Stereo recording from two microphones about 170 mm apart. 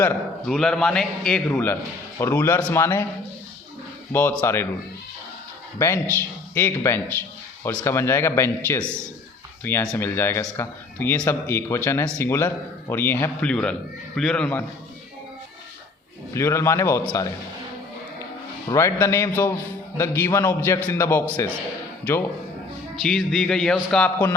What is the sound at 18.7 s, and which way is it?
A man's voice, 15° left (ahead or behind).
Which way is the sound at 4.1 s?
10° left (ahead or behind).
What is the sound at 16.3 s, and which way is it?
A man's voice, 15° left (ahead or behind).